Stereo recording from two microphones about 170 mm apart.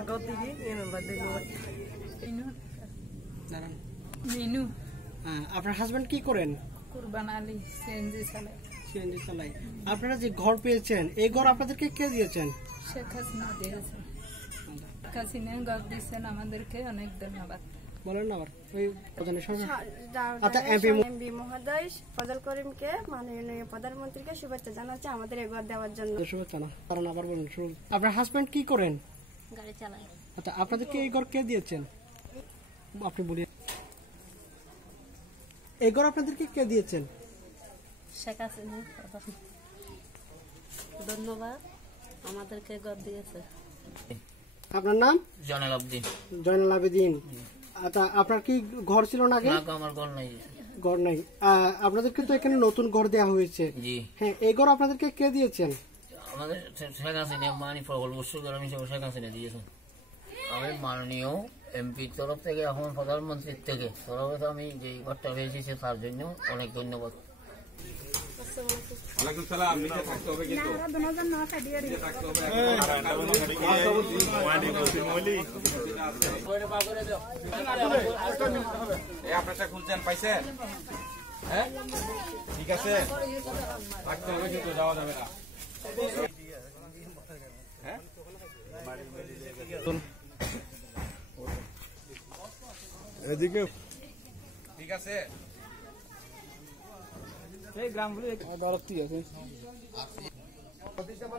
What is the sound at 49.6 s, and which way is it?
Speech, 15° right (ahead or behind).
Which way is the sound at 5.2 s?
70° right (ahead or behind).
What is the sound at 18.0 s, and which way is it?
Speech, 65° right (ahead or behind).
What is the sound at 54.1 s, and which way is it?
Speech, 40° left (ahead or behind).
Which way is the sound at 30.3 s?
65° right (ahead or behind).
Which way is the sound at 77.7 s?
Centre (ahead or behind).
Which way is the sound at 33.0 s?
50° right (ahead or behind).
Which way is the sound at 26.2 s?
60° right (ahead or behind).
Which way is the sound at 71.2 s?
75° left (ahead or behind).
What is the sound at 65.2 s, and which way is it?
Speech, 20° left (ahead or behind).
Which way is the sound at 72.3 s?
30° right (ahead or behind).